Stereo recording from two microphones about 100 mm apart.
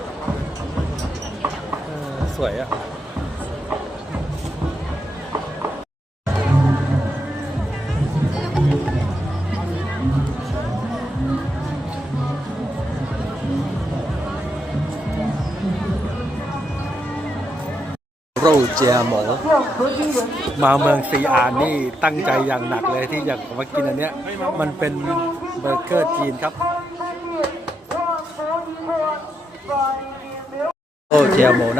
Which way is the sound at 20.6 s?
20° right (ahead or behind).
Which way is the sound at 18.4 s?
35° right (ahead or behind).